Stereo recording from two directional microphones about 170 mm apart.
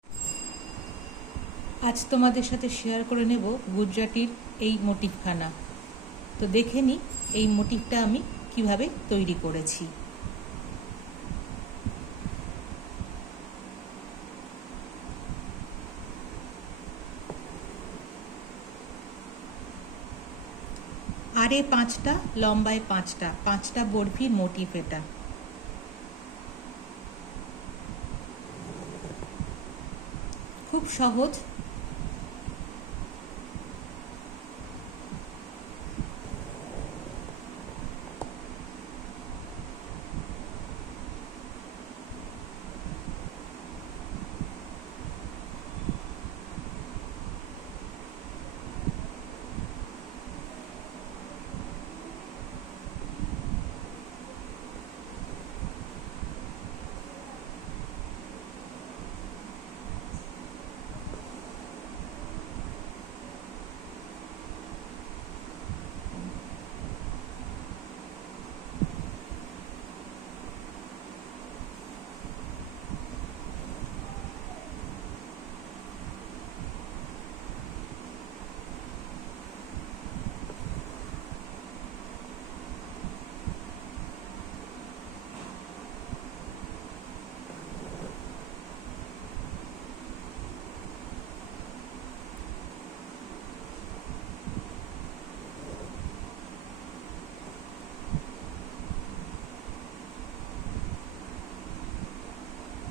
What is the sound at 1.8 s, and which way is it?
A woman's voice, 40° left (ahead or behind).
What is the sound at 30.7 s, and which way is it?
A woman's voice, 45° left (ahead or behind).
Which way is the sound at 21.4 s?
45° left (ahead or behind).